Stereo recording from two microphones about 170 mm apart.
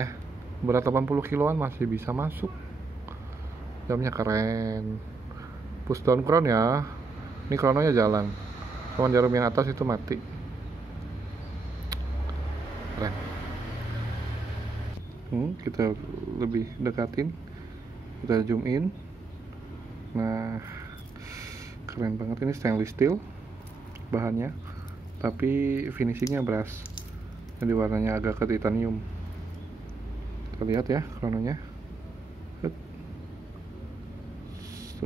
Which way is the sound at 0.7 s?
15° right (ahead or behind).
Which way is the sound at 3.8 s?
20° right (ahead or behind).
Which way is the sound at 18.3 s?
20° right (ahead or behind).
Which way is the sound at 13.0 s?
20° right (ahead or behind).